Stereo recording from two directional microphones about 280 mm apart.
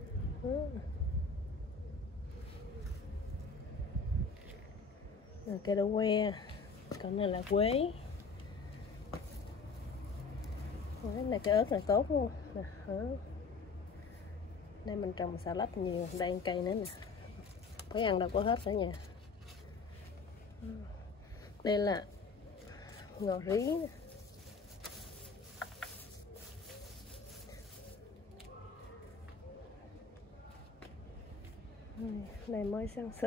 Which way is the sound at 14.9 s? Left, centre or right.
Centre.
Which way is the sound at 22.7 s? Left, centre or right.
Centre.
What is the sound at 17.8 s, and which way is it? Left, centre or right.
Speech, centre.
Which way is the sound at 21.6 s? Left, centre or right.
Centre.